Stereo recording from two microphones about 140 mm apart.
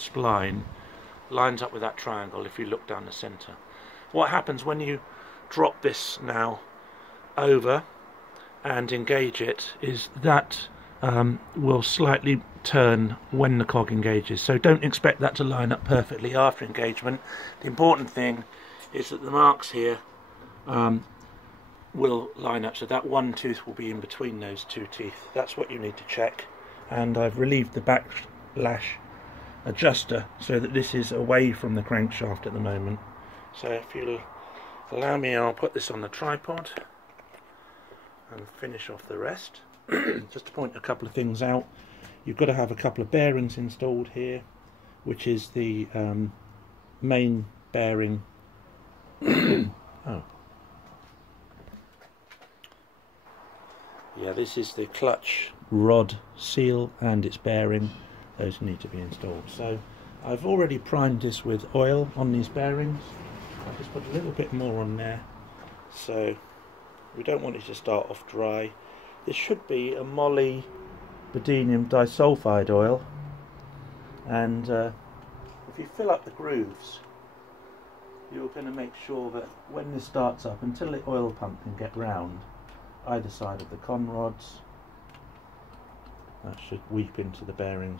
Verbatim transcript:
spline lines up with that triangle if you look down the centre. What happens when you drop this now over and engage it is that um, will slightly turn when the cog engages, so don't expect that to line up perfectly after engagement. The important thing is that the marks here um, will line up, so that one tooth will be in between those two teeth. That's what you need to check, and I've relieved the backlash adjuster so that this is away from the crankshaft at the moment. So if you'll allow me, I'll put this on the tripod and finish off the rest. Just to point a couple of things out, you've got to have a couple of bearings installed here, which is the um, main bearing. Oh. Yeah, this is the clutch rod seal and its bearing. Those need to be installed. So I've already primed this with oil on these bearings. I'll just put a little bit more on there, so we don't want it to start off dry. This should be a molybdenum disulfide oil, and uh, if you fill up the grooves, you're going to make sure that when this starts up, until the oil pump can get round either side of the con rods, that should weep into the bearings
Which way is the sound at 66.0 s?
60° left (ahead or behind).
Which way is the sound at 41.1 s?
60° left (ahead or behind).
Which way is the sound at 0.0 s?
10° left (ahead or behind).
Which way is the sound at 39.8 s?
20° right (ahead or behind).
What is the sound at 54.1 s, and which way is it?
Speech, 35° left (ahead or behind).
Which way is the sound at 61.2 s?
35° left (ahead or behind).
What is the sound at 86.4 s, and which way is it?
Speech, 45° left (ahead or behind).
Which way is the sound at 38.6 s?
10° left (ahead or behind).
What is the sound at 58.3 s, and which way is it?
Speech, 55° left (ahead or behind).